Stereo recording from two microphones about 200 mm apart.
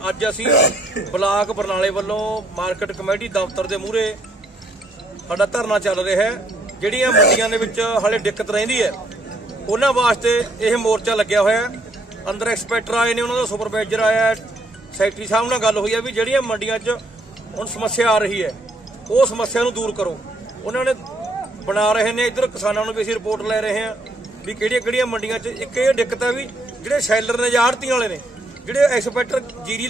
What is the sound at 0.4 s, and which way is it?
Speech, 65° left (ahead or behind).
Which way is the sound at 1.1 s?
Centre (ahead or behind).